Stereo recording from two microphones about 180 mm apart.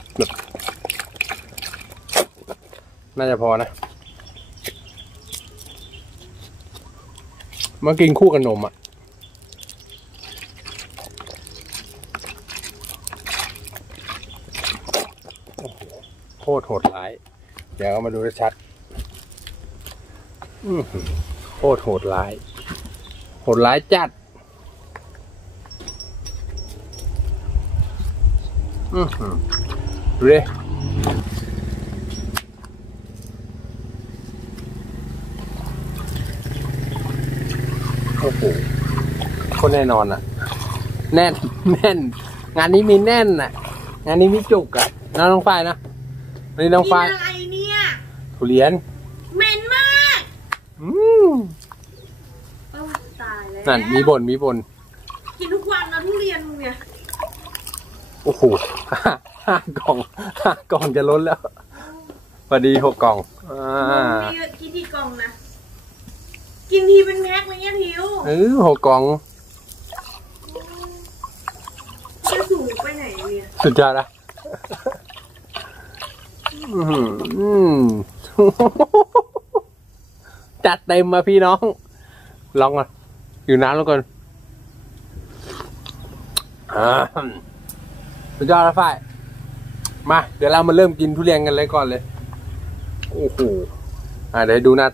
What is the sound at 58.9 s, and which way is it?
Speech, 5° right (ahead or behind).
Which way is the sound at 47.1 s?
75° right (ahead or behind).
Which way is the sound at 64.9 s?
75° right (ahead or behind).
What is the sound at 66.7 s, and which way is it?
A woman's voice, 70° right (ahead or behind).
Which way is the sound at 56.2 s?
75° right (ahead or behind).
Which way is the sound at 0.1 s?
10° right (ahead or behind).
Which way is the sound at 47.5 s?
75° right (ahead or behind).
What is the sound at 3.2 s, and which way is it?
Speech, centre (ahead or behind).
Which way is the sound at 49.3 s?
75° right (ahead or behind).